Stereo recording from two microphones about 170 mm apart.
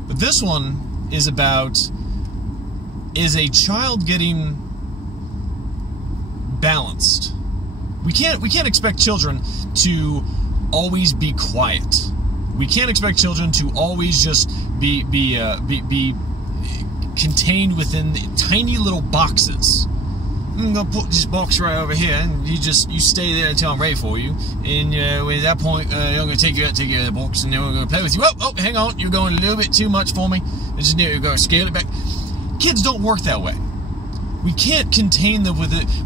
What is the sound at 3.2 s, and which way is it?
A man's voice, 25° right (ahead or behind).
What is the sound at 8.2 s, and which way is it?
A man's voice, 25° right (ahead or behind).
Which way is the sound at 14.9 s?
30° right (ahead or behind).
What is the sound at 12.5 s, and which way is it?
A man's voice, 25° right (ahead or behind).